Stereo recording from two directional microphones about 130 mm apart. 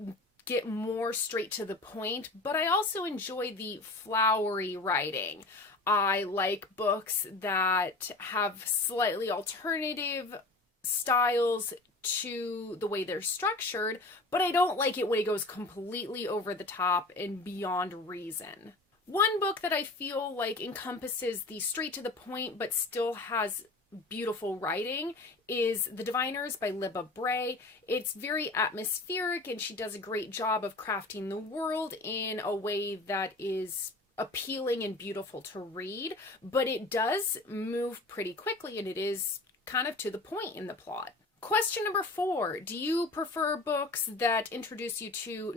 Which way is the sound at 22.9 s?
15° left (ahead or behind).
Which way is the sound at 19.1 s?
15° left (ahead or behind).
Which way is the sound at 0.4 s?
15° left (ahead or behind).